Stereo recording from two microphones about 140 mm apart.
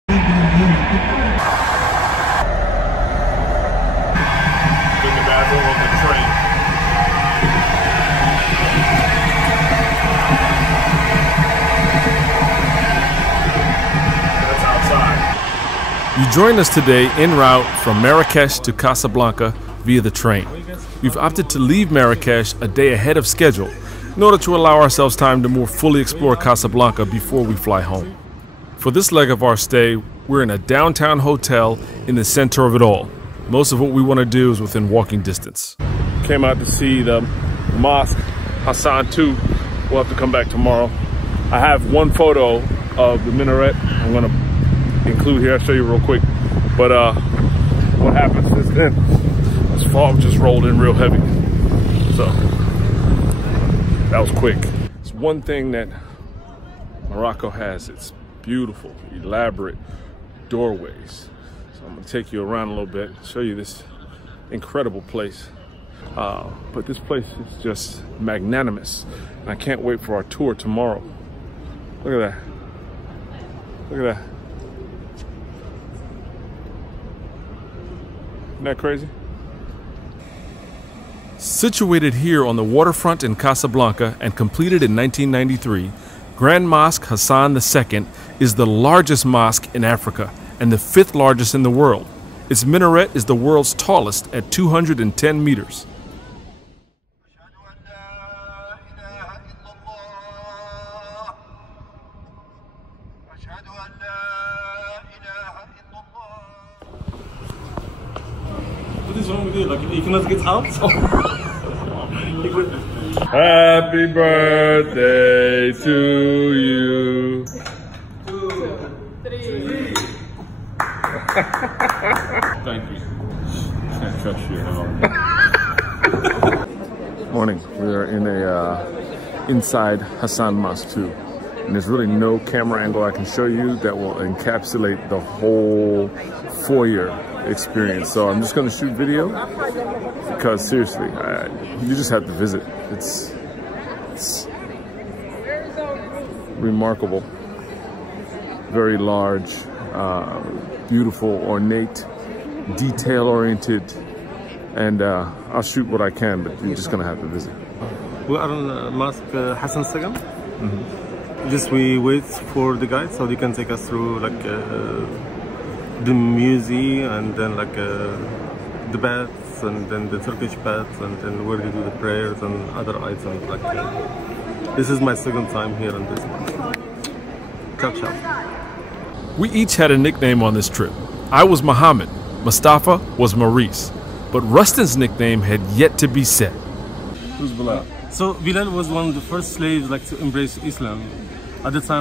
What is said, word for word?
In the bathroom on the train. That's outside. You joined us today en route from Marrakesh to Casablanca via the train. We've opted to leave Marrakesh a day ahead of schedule in order to allow ourselves time to more fully explore Casablanca before we fly home. For this leg of our stay, we're in a downtown hotel in the center of it all. Most of what we want to do is within walking distance. Came out to see the mosque, Hassan two. We'll have to come back tomorrow. I have one photo of the minaret I'm going to include here. I'll show you real quick. But uh, what happened since then? This fog just rolled in real heavy. So that was quick. It's one thing that Morocco has. It's beautiful, elaborate doorways. So I'm gonna take you around a little bit, show you this incredible place. Uh, but this place is just magnanimous. And I can't wait for our tour tomorrow. Look at that. Look at that. Isn't that crazy? Situated here on the waterfront in Casablanca and completed in nineteen ninety-three, Grand Mosque Hassan the Second is the largest mosque in Africa and the fifth largest in the world. Its minaret is the world's tallest at two hundred ten meters. What is wrong with you? Like, you cannot get out? Happy birthday to you. Two, three. Thank you. Can't trust you at all. Morning. We are in a uh, inside Hassan Mosque two, and there's really no camera angle I can show you that will encapsulate the whole foyer experience. So I'm just going to shoot video because seriously, I, you just have to visit. It's, it's remarkable. Very large, uh, beautiful, ornate, detail-oriented, and uh, I'll shoot what I can, but you're just going to have to visit. We are on uh, Mosque uh, Hassan Second. Mm-hmm. Just we wait for the guide so they can take us through like uh, the museum and then like uh, the baths and then the Turkish baths and then where they do the prayers and other items like uh, this is my second time here in this one. Ciao, ciao. We each had a nickname on this trip. I was Mohammed, Mustafa was Maurice, but Rustin's nickname had yet to be set. Who's Bilal? So Bilal was one of the first slaves like to embrace Islam at the time.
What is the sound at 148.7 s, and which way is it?
Speech, 25° left (ahead or behind).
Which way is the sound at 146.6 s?
35° left (ahead or behind).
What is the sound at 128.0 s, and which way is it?
Speech, 20° left (ahead or behind).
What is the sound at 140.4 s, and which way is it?
Speech, 15° left (ahead or behind).